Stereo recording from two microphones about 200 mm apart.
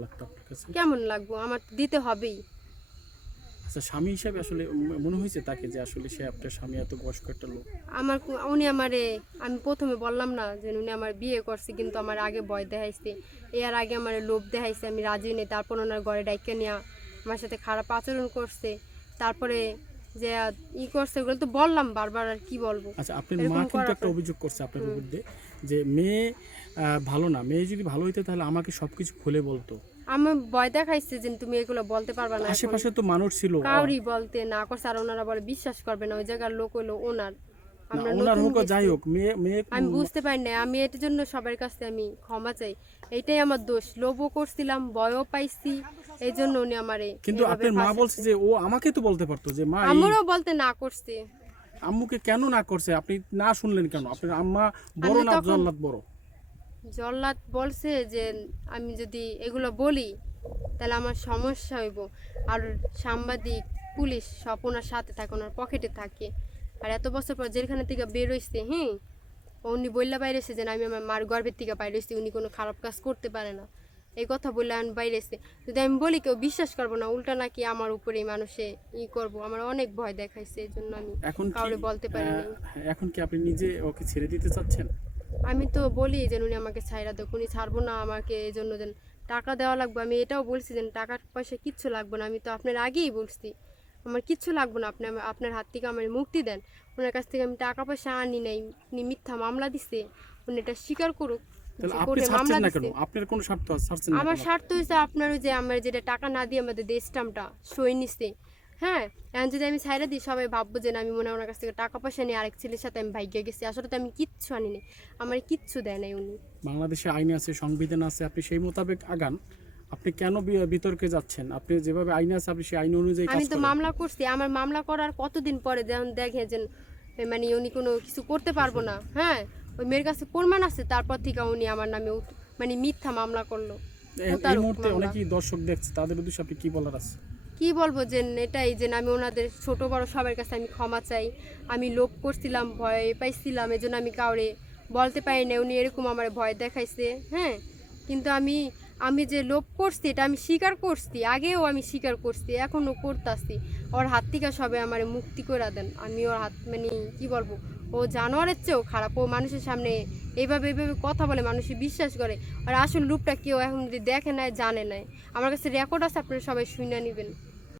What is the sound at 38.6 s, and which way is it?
Speech, 40° right (ahead or behind).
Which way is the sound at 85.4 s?
5° right (ahead or behind).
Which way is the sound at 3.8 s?
40° right (ahead or behind).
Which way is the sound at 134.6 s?
45° right (ahead or behind).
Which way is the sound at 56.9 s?
5° right (ahead or behind).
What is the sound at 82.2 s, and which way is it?
Speech, 45° right (ahead or behind).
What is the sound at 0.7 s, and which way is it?
Speech, 5° right (ahead or behind).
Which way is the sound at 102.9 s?
45° right (ahead or behind).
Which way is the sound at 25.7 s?
40° right (ahead or behind).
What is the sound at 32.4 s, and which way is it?
Speech, 40° right (ahead or behind).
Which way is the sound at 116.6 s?
45° right (ahead or behind).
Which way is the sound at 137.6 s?
5° right (ahead or behind).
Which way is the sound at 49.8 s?
Centre (ahead or behind).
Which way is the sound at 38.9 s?
50° right (ahead or behind).